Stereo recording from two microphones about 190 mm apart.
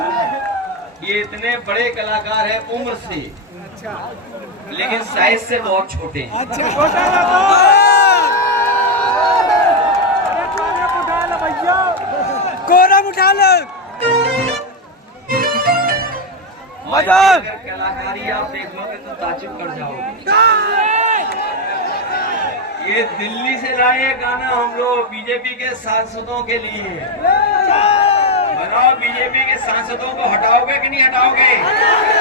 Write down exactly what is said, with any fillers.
ये इतने बड़े कलाकार हैं उम्र से, अच्छा, लेकिन साइज से बहुत छोटे हैं। अच्छा, छोटा भैया कोरम उठा लो। अगर कलाकारी आप देखोगे तो ताजुब कर जाओगे। ये दिल्ली से लाए गाना हम लोग बीजेपी के सांसदों के लिए। बनाओ, बीजेपी के सांसदों को हटाओगे कि नहीं हटाओगे?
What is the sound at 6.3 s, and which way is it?
Speech, 35° left (ahead or behind).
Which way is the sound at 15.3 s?
50° right (ahead or behind).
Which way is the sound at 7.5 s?
60° left (ahead or behind).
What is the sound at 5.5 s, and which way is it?
Speech, 50° right (ahead or behind).